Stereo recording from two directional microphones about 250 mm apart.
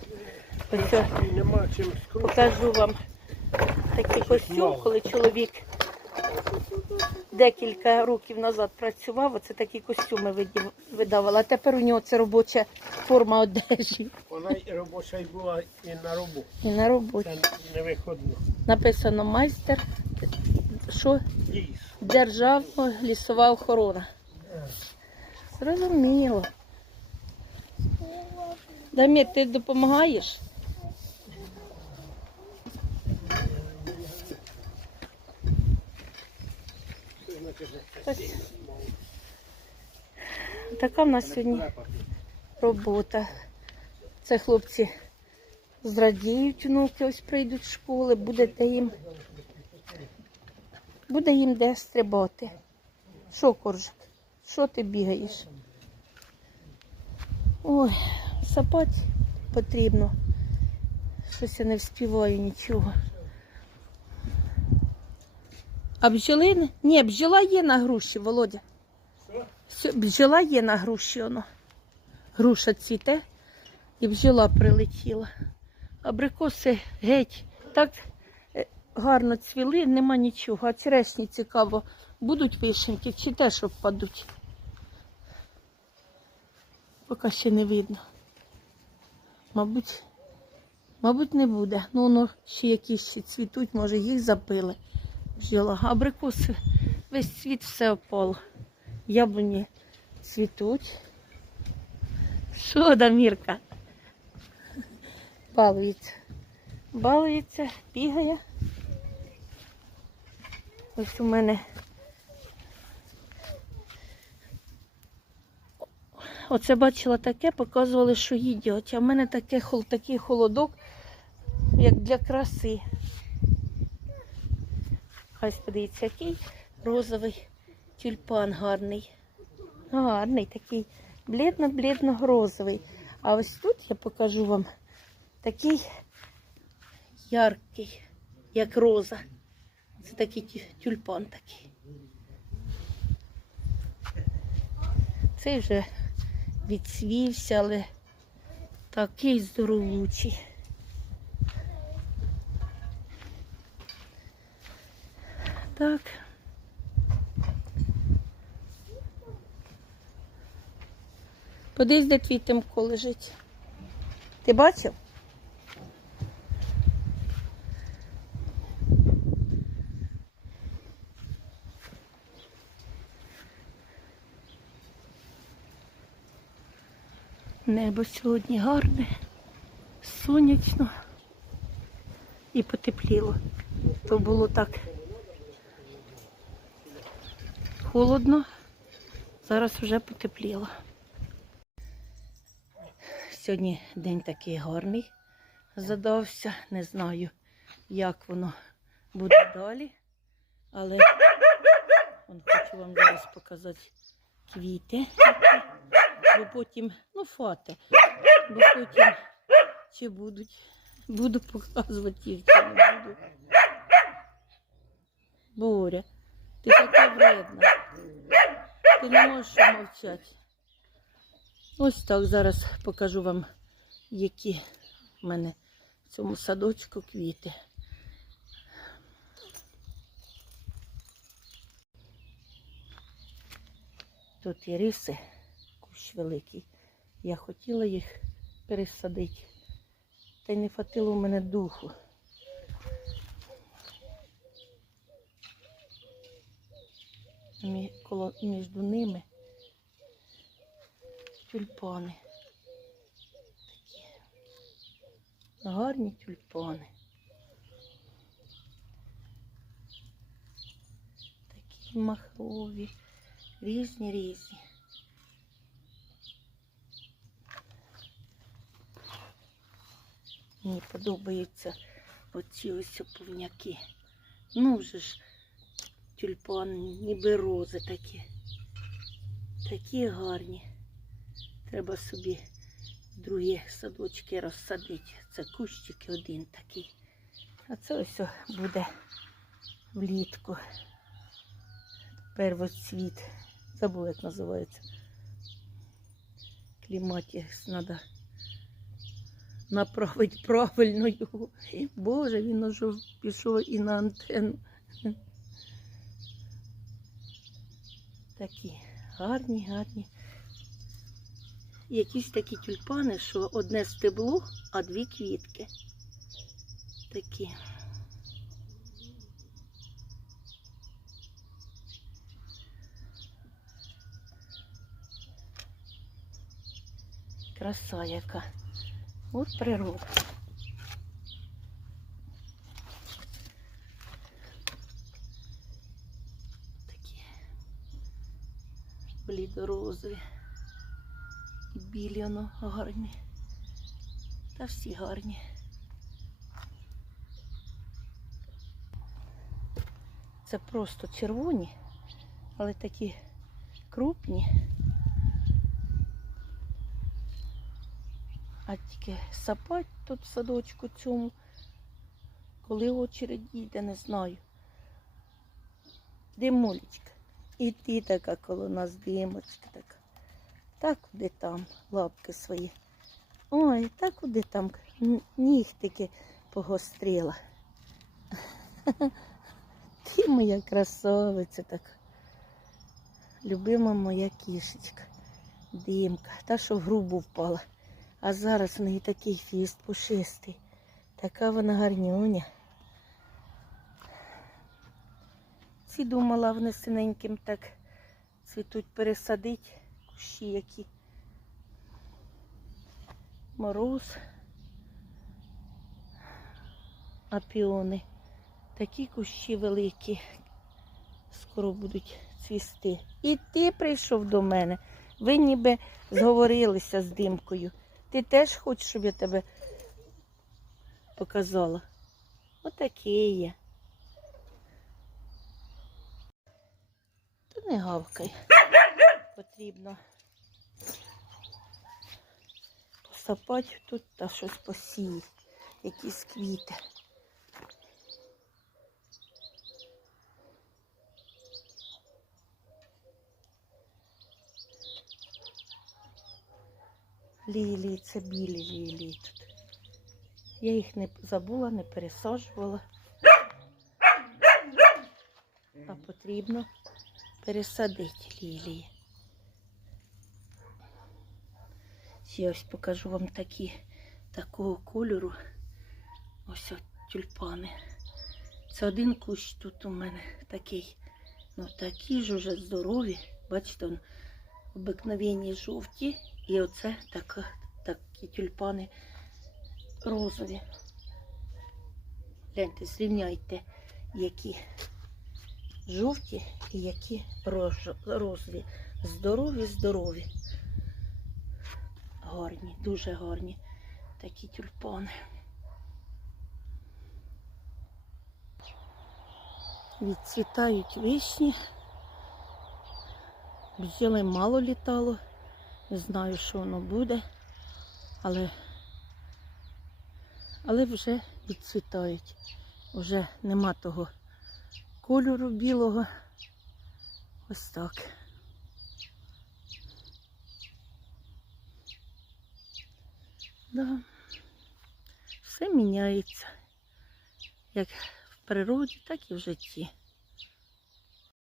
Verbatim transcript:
Ось, нема чим покажу вам такий костюм, коли чоловік декілька років назад працював, оце такі костюми видавала. А тепер у нього це робоча форма одежі. Вона і робоча і була і на роботі. І на роботі. Це не виходно. Написано майстер, що? Ліс. Державна лісова охорона. Зрозуміло. Дамір, ти допомагаєш? Така в нас сьогодні робота. Це хлопці зрадіють, внуки ось прийдуть з школи, буде їм, буде їм де стрибати. Що, Коржик? Що ти бігаєш? Ой, сапати потрібно. Щось я не вспіваю нічого. А бджолини? Ні, бджола є на груші, Володя. Що? Бджола є на груші, воно. Груша цвіте і бджола прилетіла. Абрикоси геть так гарно цвіли, нема нічого. А черешні цікаво, будуть вишеньки чи теж впадуть? Поки ще не видно. Мабуть, мабуть не буде. Ну, воно ще якісь ще цвітуть, може їх запили. Бджола. Абрикоси, весь цвіт все опало. Яблуні цвітуть. Що, Дамірка? Балується. Балується, бігає. Ось у мене оце бачила таке, показували, що їдять. А в мене таке, такий холодок, як для краси. Ось подивіться, який розовий тюльпан гарний. Гарний, такий блідно-блідно-розовий. А ось тут я покажу вам такий яркий, як роза. Це такий тюльпан такий. Цей вже відцвівся, але такий здоровучий. Так. Подивись, де твій Тимко лежить. Ти бачив? Небо сьогодні гарне, сонячно і потепліло. То було так холодно, зараз вже потепліло. Сьогодні день такий гарний задався, не знаю, як воно буде далі, але вон, хочу вам зараз показати квіти, бо потім, ну фати, бо потім чи будуть, буду показувати їх, чи не буду. Боря, ти така вредна, ти не можеш мовчати. Ось так, зараз покажу вам, які в мене в цьому садочку квіти. Тут і риси, кущ великий. Я хотіла їх пересадити, та й не хватило в мене духу. Між ними тюльпани. Такі гарні тюльпани. Такі махрові, різні-різні. Мені подобаються оці ось повняки. Ну вже ж тюльпани, ніби рози такі. Такі гарні. Треба собі другі садочки розсадити. Це кущик один такий. А це ось буде влітку. Первоцвіт. Забула, як називається. Кліматіс треба направити правильно його. Боже, він уже пішов і на антенну. Такі гарні, гарні. Якісь такі тюльпани, що одне стебло, а дві квітки. Такі. Краса яка. От природа. Такі блідорозові. І білі, воно гарні. Та всі гарні. Це просто червоні, але такі крупні. А тільки сапать тут в садочку цьому, коли очередь йде, не знаю. Димулечка. І ти така коло нас, димочка така. Так куди там, лапки свої. Ой, так куди там, нігтики погострила. Ти моя красавиця така. Любима моя кішечка. Димка. Та, що в грубу впала. А зараз в неї такий хвіст пушистий. Така вона гарнюня. Ці думала вони синеньким так цвітуть пересадить. Кущі які. Мороз. А піони. Такі кущі великі. Скоро будуть цвісти. І ти прийшов до мене. Ви ніби зговорилися з Димкою. Ти теж хочеш, щоб я тебе показала? Отакий є. Та не гавкай. Потрібно посапати тут та щось посіяти. Якісь квіти. Лілії, це білі лілії тут. Я їх не забула, не пересаджувала. А потрібно пересадити лілії. Я ось покажу вам такі, такого кольору. Ось от тюльпани. Це один кущ тут у мене такий. Ну такі ж уже здорові. Бачите, обикновенні жовті. І оце так, такі тюльпани розові. Гляньте, зрівняйте, які жовті і які розові. Здорові, здорові. Гарні, дуже гарні такі тюльпани. Відцвітають вишні. Бджоли мало літало. Не знаю, що воно буде, але, але вже відцвітають. Вже нема того кольору білого. Ось так. Да. Все міняється. Як в природі, так і в житті.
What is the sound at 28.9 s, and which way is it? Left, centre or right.
Speech, left.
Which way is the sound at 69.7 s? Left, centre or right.
Centre.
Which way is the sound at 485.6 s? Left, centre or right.
Centre.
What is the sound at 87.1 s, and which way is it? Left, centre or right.
Speech, centre.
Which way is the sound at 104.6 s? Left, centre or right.
Left.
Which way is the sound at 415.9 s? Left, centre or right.
Centre.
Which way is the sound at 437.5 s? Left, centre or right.
Centre.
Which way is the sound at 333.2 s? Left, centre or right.
Centre.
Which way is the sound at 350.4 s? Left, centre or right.
Centre.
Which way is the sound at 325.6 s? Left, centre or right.
Centre.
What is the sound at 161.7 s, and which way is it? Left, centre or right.
A woman's voice, centre.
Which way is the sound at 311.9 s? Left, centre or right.
Centre.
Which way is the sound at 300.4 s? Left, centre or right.
Centre.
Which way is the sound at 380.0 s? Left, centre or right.
Centre.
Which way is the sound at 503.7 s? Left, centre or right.
Centre.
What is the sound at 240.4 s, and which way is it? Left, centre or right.
Speech, centre.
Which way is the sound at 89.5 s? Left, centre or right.
Centre.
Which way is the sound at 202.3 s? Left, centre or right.
Left.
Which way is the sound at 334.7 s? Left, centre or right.
Centre.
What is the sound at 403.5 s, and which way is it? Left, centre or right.
Speech, centre.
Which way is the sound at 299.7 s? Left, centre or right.
Centre.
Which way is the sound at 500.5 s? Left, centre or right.
Centre.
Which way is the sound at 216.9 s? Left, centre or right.
Right.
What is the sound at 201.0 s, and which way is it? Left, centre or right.
Dog, right.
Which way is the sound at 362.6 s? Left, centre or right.
Centre.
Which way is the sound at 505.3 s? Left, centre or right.
Right.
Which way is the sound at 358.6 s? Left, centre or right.
Centre.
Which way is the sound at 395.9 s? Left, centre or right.
Centre.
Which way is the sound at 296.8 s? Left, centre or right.
Centre.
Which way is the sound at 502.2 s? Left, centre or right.
Right.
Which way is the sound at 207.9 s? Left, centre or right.
Right.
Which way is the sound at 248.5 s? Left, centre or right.
Centre.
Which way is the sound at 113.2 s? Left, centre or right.
Centre.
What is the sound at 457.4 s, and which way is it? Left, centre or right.
Speech, centre.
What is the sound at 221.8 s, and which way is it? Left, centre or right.
Speech, centre.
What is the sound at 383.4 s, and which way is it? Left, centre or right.
Speech, centre.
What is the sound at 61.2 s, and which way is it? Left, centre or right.
Speech, centre.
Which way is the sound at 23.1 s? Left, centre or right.
Centre.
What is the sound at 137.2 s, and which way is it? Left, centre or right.
Speech, centre.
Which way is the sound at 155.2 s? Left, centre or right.
Centre.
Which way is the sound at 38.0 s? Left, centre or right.
Left.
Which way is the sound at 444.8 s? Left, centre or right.
Centre.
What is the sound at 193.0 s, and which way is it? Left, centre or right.
Speech, centre.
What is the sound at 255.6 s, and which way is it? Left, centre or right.
Speech, centre.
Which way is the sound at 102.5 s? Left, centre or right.
Centre.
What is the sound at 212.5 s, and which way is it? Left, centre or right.
Dog, right.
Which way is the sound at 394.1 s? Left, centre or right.
Centre.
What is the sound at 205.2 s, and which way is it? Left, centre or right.
Dog, right.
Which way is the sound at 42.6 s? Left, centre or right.
Centre.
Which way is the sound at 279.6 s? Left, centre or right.
Centre.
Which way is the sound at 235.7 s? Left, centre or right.
Centre.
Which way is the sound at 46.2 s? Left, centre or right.
Centre.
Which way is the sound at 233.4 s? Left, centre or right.
Centre.